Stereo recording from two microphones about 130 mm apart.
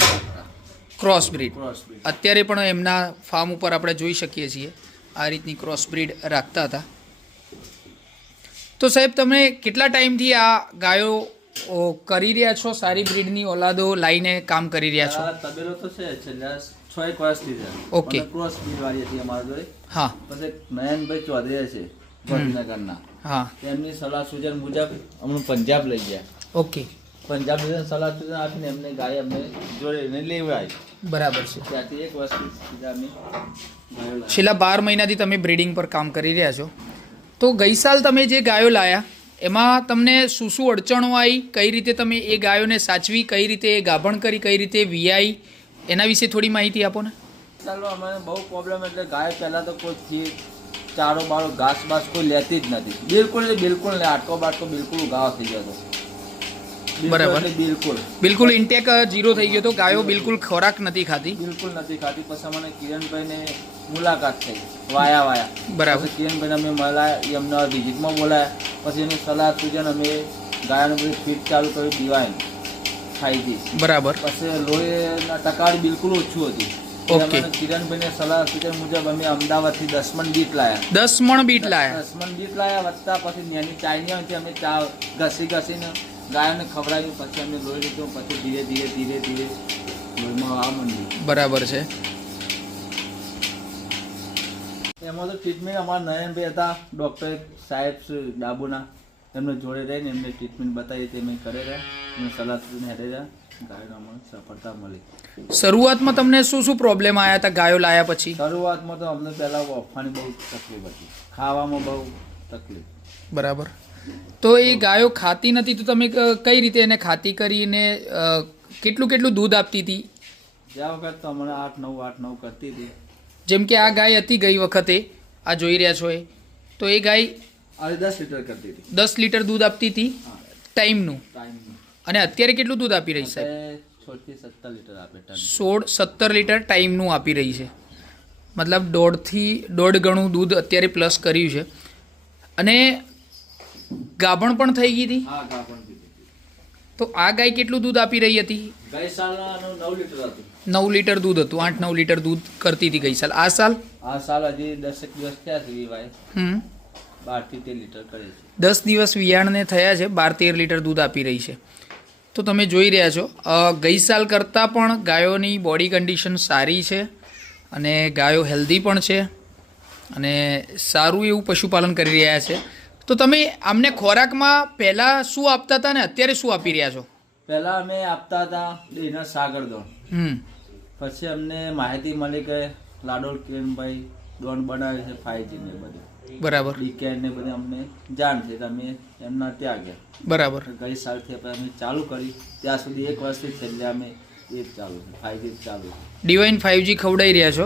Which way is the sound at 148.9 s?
50° left (ahead or behind).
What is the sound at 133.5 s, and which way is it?
Speech, 5° left (ahead or behind).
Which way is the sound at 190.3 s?
Centre (ahead or behind).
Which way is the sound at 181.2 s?
25° left (ahead or behind).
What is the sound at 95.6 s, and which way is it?
Speech, 25° left (ahead or behind).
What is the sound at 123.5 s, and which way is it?
Speech, 35° right (ahead or behind).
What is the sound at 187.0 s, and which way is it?
Speech, 25° left (ahead or behind).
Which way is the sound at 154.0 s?
20° left (ahead or behind).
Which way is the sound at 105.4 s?
15° right (ahead or behind).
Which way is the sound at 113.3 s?
25° right (ahead or behind).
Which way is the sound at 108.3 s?
20° left (ahead or behind).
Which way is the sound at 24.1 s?
45° left (ahead or behind).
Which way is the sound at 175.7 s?
Centre (ahead or behind).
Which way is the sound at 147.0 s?
10° right (ahead or behind).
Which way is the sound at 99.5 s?
20° left (ahead or behind).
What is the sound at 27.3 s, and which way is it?
Speech, 25° left (ahead or behind).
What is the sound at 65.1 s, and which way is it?
Speech, 15° left (ahead or behind).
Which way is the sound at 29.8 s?
Centre (ahead or behind).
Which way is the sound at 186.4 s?
Centre (ahead or behind).